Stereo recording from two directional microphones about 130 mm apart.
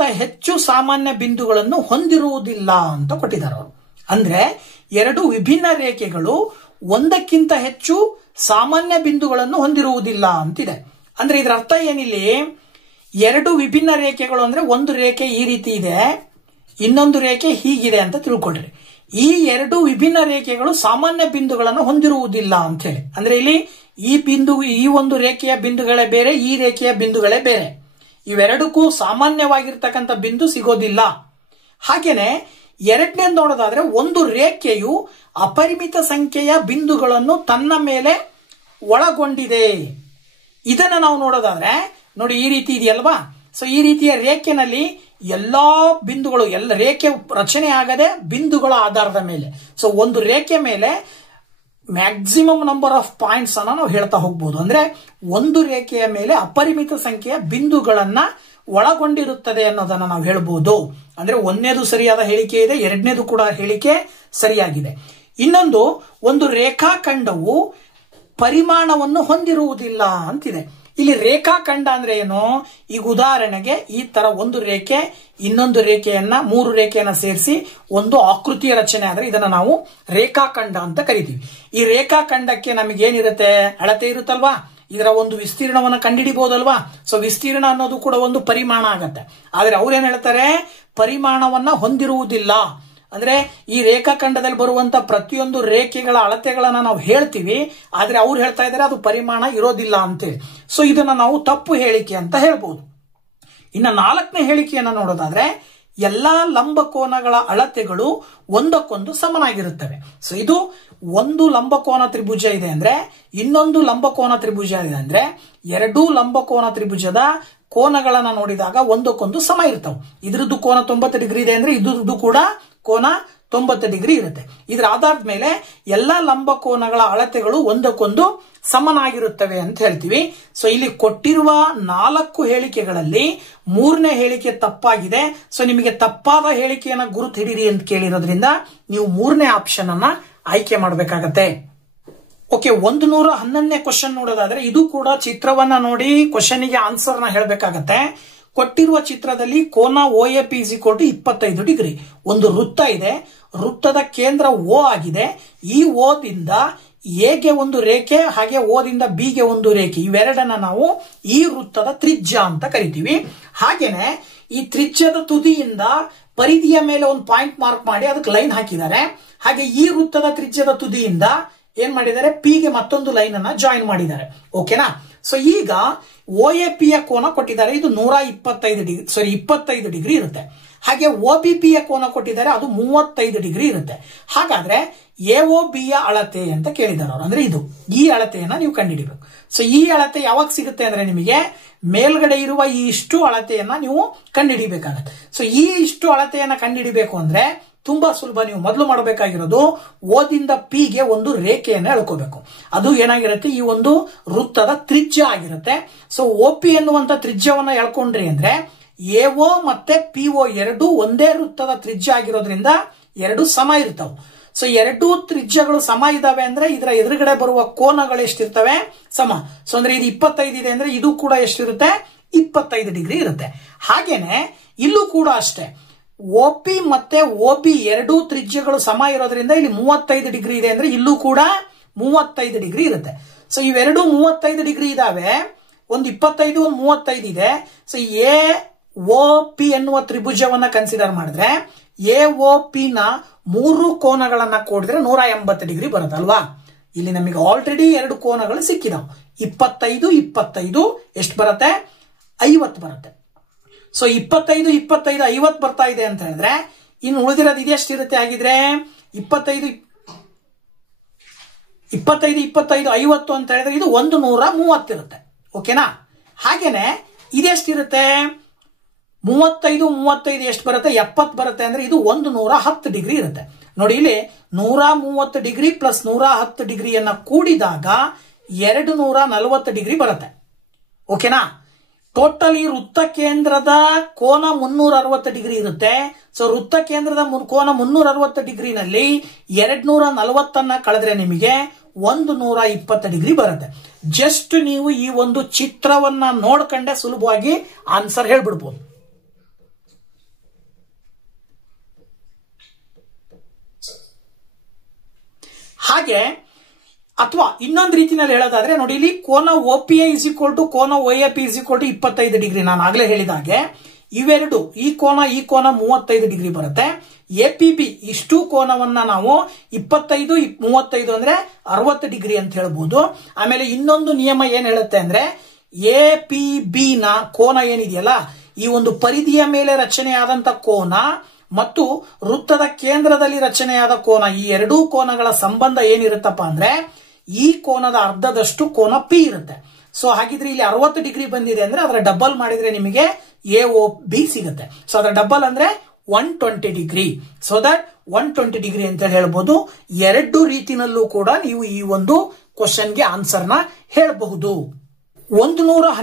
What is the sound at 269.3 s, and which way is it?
Speech, 35° right (ahead or behind).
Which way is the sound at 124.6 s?
45° right (ahead or behind).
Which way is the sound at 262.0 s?
35° right (ahead or behind).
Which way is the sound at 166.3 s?
40° right (ahead or behind).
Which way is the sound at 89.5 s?
45° right (ahead or behind).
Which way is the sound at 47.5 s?
40° right (ahead or behind).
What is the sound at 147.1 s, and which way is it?
Speech, 30° right (ahead or behind).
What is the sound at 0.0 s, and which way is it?
Speech, 50° right (ahead or behind).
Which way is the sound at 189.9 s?
40° right (ahead or behind).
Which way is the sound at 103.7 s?
55° right (ahead or behind).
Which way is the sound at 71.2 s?
35° right (ahead or behind).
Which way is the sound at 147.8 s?
60° right (ahead or behind).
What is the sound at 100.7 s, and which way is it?
Speech, 45° right (ahead or behind).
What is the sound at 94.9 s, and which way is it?
Speech, 40° right (ahead or behind).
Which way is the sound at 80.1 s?
30° right (ahead or behind).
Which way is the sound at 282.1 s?
35° right (ahead or behind).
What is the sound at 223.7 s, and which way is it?
A woman's voice, 15° right (ahead or behind).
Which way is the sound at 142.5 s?
50° right (ahead or behind).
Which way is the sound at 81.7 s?
45° right (ahead or behind).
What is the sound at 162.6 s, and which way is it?
A woman's voice, centre (ahead or behind).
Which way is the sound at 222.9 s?
Centre (ahead or behind).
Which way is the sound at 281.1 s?
20° right (ahead or behind).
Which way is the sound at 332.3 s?
30° right (ahead or behind).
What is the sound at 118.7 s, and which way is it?
Speech, 45° right (ahead or behind).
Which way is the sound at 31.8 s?
50° right (ahead or behind).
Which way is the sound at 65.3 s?
55° right (ahead or behind).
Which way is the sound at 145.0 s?
30° right (ahead or behind).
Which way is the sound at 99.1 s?
30° right (ahead or behind).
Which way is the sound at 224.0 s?
35° right (ahead or behind).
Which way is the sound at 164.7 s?
40° right (ahead or behind).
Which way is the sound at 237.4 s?
30° right (ahead or behind).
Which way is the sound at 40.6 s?
50° right (ahead or behind).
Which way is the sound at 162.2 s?
20° right (ahead or behind).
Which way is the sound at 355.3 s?
45° right (ahead or behind).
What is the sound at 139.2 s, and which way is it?
Speech, 15° right (ahead or behind).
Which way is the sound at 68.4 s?
50° right (ahead or behind).